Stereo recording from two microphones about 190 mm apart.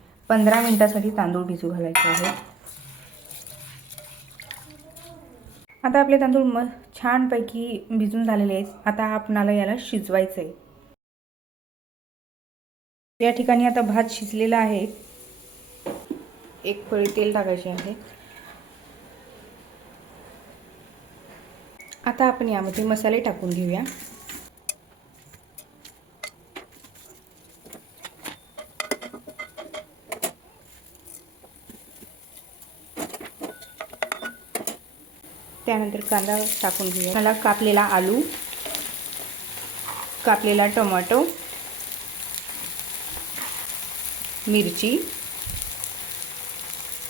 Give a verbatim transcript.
पंधरा मिनिटासाठी तांदूळ भिजू घालायचे आहेत. आता आपले तांदूळ म छानपैकी भिजून झालेले आहेत. आता आपणाला याला शिजवायचं आहे. या ठिकाणी आता भात शिजलेला आहे. एक पळी तेल टाकायचे आहे. आता आपण यामध्ये मसाले टाकून घेऊया. त्यानंतर कांदा टाकून घेऊया. मला कापलेला आलू, कापलेला टोमॅटो, मिरची,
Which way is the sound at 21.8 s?
25° right (ahead or behind).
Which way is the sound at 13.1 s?
Centre (ahead or behind).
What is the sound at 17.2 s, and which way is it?
Speech, 20° right (ahead or behind).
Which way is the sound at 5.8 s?
10° right (ahead or behind).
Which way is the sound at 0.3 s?
Centre (ahead or behind).